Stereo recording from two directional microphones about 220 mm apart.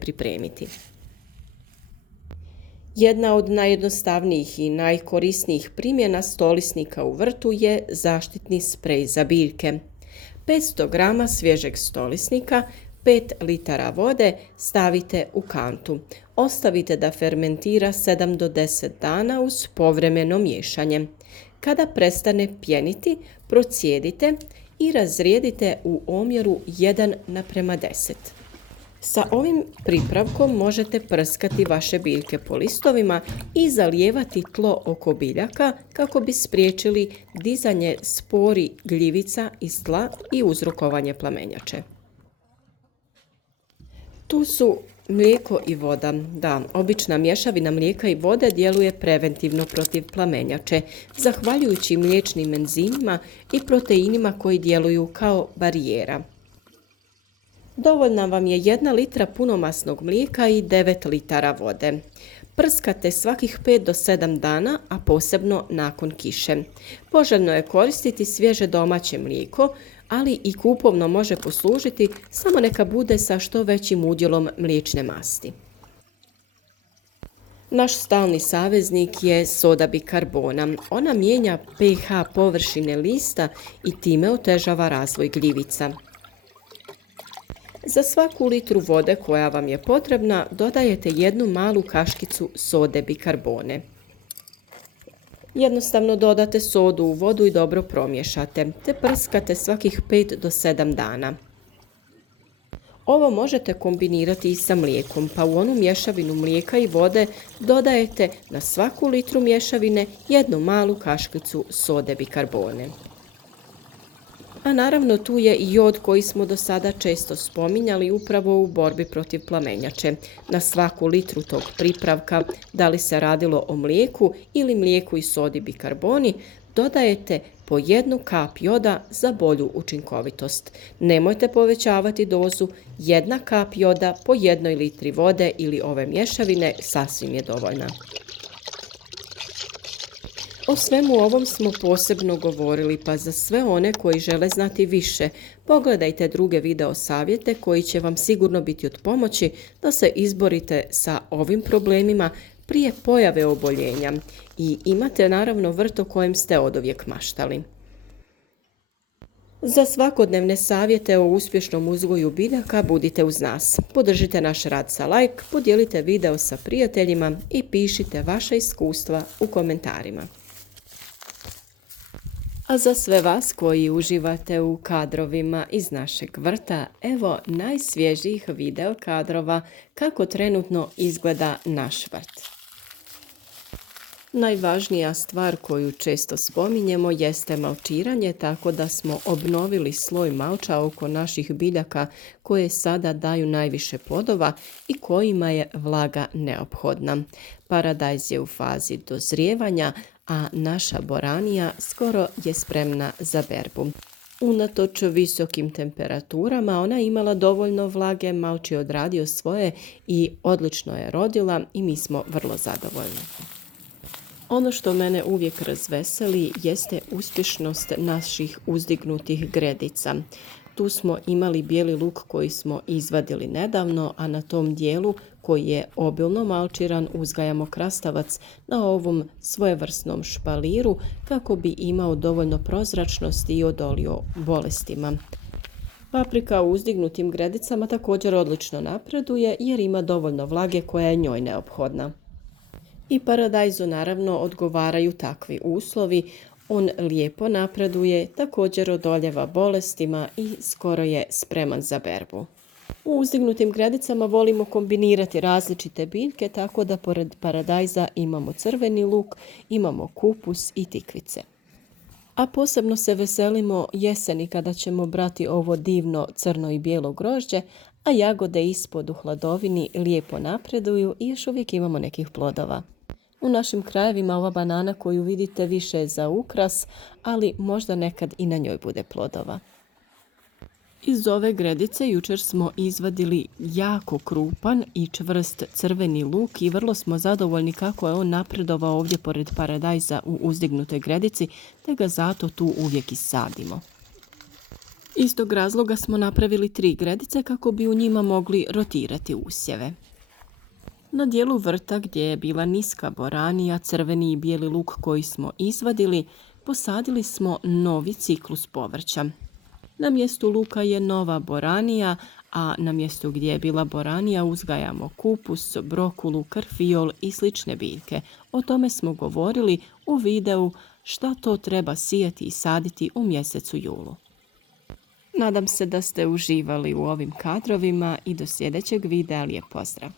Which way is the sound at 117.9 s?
45° left (ahead or behind).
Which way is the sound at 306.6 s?
25° left (ahead or behind).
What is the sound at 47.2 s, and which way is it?
A woman's voice, 40° left (ahead or behind).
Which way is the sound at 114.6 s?
45° left (ahead or behind).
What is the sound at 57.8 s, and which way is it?
A woman's voice, 35° left (ahead or behind).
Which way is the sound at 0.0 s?
45° left (ahead or behind).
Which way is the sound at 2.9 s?
40° left (ahead or behind).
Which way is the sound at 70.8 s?
40° left (ahead or behind).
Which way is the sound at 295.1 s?
30° left (ahead or behind).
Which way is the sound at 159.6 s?
35° left (ahead or behind).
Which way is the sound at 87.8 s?
40° left (ahead or behind).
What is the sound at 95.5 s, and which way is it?
A woman's voice, 35° left (ahead or behind).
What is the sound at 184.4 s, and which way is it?
Speech, 35° left (ahead or behind).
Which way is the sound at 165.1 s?
45° left (ahead or behind).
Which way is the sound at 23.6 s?
40° left (ahead or behind).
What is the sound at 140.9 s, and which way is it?
Speech, 40° left (ahead or behind).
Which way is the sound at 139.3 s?
Centre (ahead or behind).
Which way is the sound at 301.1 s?
25° left (ahead or behind).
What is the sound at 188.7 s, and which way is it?
Speech, 40° left (ahead or behind).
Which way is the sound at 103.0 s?
30° left (ahead or behind).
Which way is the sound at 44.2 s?
35° left (ahead or behind).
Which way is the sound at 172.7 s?
35° left (ahead or behind).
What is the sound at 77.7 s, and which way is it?
Speech, 30° left (ahead or behind).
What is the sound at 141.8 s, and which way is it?
Speech, 45° left (ahead or behind).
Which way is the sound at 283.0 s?
30° left (ahead or behind).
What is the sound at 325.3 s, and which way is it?
Speech, 35° left (ahead or behind).